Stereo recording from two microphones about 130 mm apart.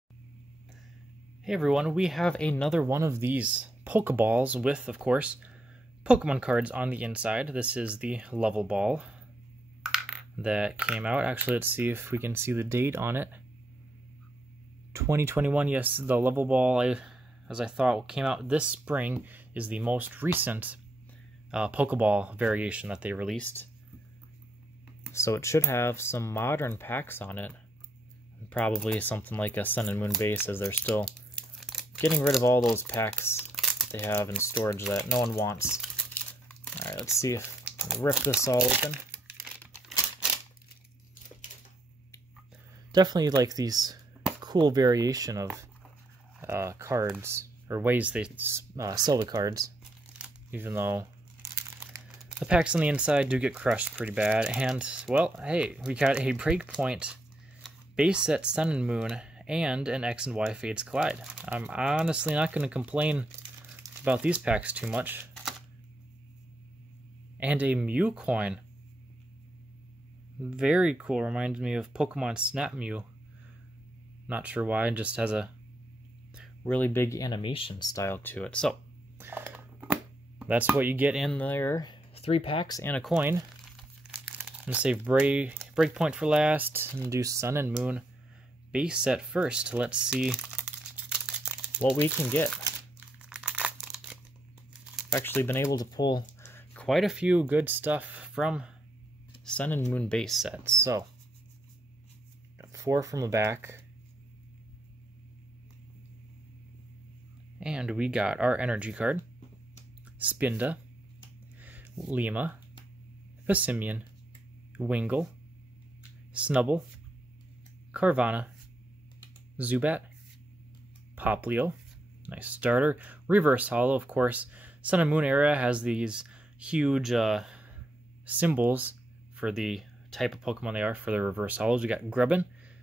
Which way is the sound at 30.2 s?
15° left (ahead or behind).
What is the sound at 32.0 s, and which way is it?
Speech, 10° left (ahead or behind).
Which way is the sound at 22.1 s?
10° right (ahead or behind).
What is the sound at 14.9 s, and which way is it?
Speech, 20° right (ahead or behind).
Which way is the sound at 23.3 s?
15° left (ahead or behind).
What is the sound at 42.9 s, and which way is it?
Speech, 30° right (ahead or behind).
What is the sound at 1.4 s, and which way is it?
Speech, 5° right (ahead or behind).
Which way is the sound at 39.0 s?
10° left (ahead or behind).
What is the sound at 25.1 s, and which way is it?
Speech, 20° left (ahead or behind).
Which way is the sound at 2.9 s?
20° right (ahead or behind).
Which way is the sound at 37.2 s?
20° left (ahead or behind).